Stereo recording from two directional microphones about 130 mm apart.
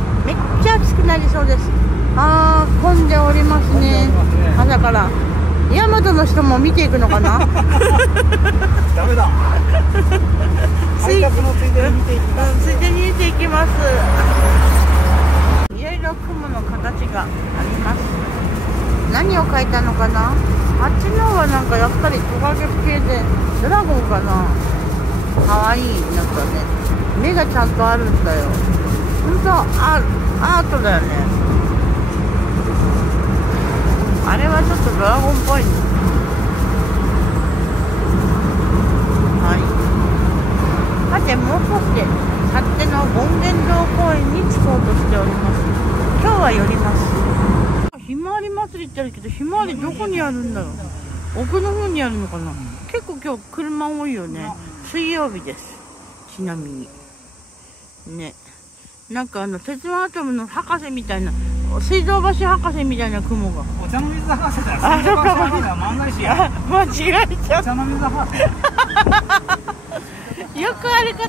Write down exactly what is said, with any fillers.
めっちゃ暑くなりそうです。あー、混んでおりますね、朝から。大和の人も見ていくのかなダメだ配達のついでに見ていきます。ついでに見ていきます。いろいろ雲の形があります。何を描いたのかな。あっちのはなんかやっぱりトカゲ系でドラゴンかな。かわいい。なんかね、目がちゃんとあるんだよ。ほんとアートだよね。あれはちょっとドラゴンっぽいの。はい。さて、もう少しで勝手の権現堂公園に着こうとしております。今日は寄ります。ひまわり祭りってあるけど、ひまわりどこにあるんだろう。奥の方にあるのかな。結構今日車多いよね。水曜日です。ちなみに。ね。なんかあの、鉄腕アトムの博士みたいな、水道橋博士みたいな雲が。お茶の水博士だよ。水道橋博士は漫才師や。間違えちゃう。お茶の水博士。よくあること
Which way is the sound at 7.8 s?
20° right (ahead or behind).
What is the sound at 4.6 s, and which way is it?
Speech, 30° right (ahead or behind).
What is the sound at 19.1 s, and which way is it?
Speech, 25° right (ahead or behind).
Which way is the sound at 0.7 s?
20° right (ahead or behind).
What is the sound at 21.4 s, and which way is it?
Vehicle, 15° right (ahead or behind).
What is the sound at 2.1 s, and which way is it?
Speech, 20° right (ahead or behind).